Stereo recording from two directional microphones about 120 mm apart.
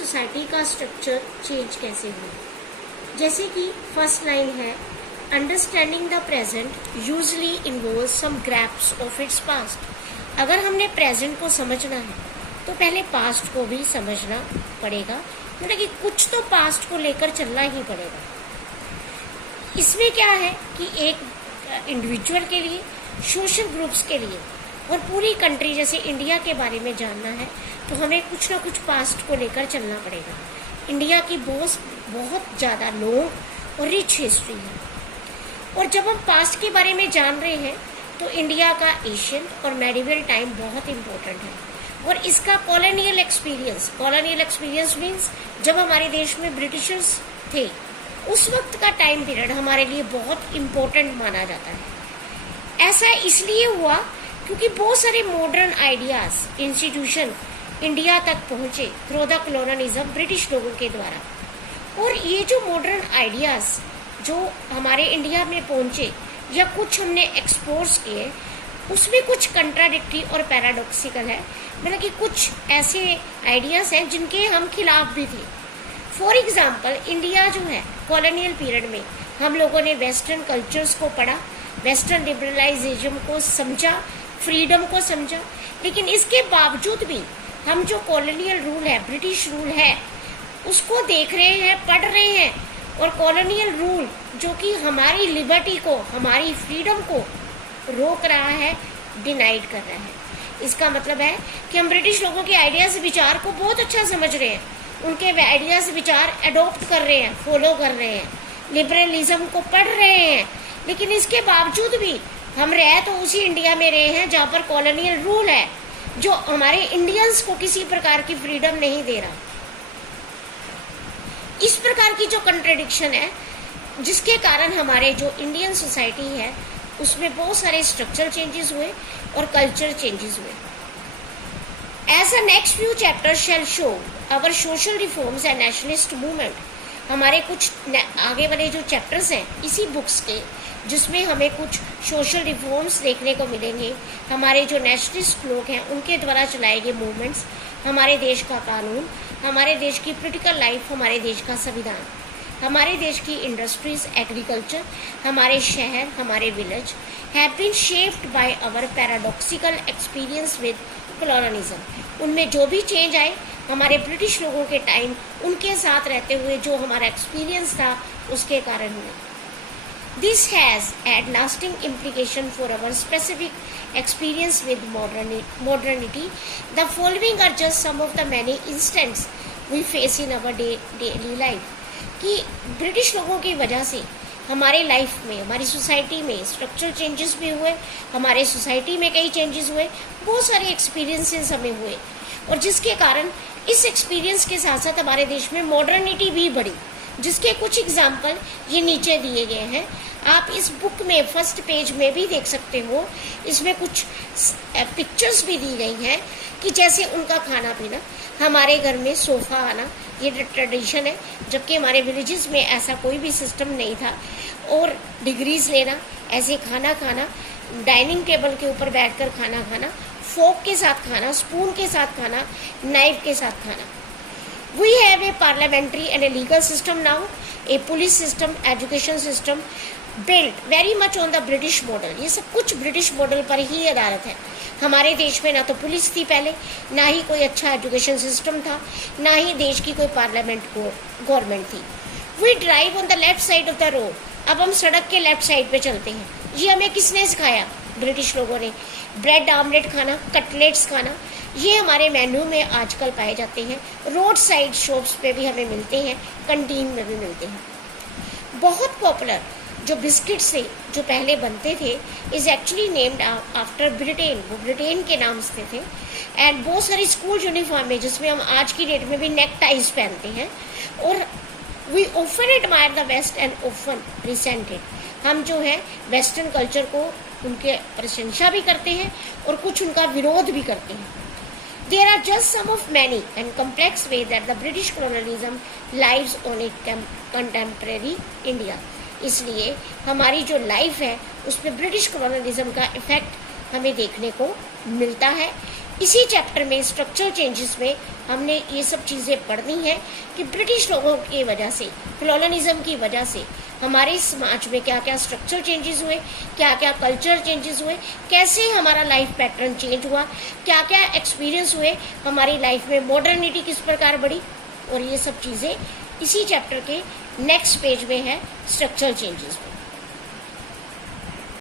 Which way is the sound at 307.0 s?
90° left.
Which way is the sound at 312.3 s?
90° left.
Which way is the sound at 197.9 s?
90° left.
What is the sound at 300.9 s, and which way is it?
A woman's voice, 90° left.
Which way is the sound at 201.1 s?
90° left.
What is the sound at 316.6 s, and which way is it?
A woman's voice, 75° left (ahead or behind).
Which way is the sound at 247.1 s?
90° left.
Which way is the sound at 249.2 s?
90° left.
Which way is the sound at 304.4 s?
90° left.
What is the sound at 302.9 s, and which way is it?
A woman's voice, 90° left.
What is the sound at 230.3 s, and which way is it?
A woman's voice, 90° left.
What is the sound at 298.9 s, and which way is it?
A woman's voice, 90° left.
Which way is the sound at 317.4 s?
90° left.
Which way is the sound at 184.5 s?
90° left.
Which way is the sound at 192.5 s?
90° left.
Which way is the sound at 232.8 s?
90° left.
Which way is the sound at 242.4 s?
90° left.